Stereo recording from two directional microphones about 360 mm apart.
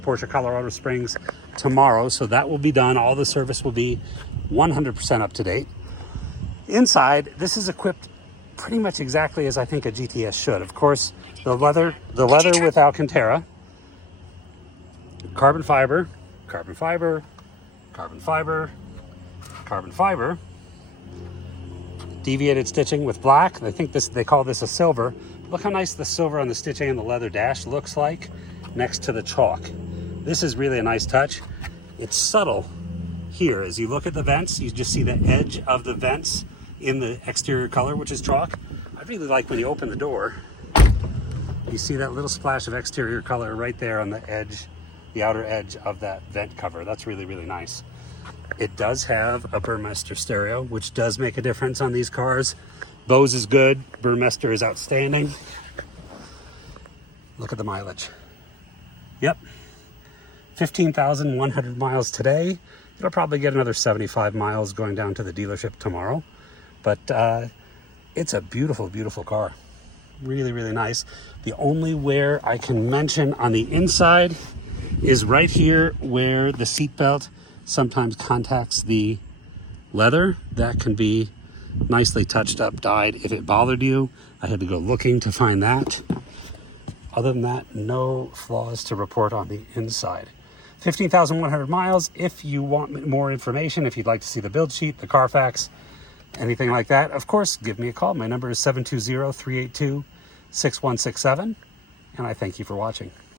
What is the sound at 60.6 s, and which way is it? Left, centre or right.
Speech, centre.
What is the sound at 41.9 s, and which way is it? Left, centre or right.
Speech, centre.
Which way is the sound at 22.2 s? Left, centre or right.
Centre.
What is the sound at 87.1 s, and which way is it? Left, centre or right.
Speech, centre.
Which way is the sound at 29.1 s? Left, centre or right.
Right.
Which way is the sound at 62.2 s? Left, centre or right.
Centre.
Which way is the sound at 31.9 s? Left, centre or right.
Centre.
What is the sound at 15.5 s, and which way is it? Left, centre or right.
Speech, centre.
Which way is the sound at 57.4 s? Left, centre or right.
Centre.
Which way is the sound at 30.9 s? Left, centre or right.
Centre.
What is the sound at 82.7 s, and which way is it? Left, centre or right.
Speech, centre.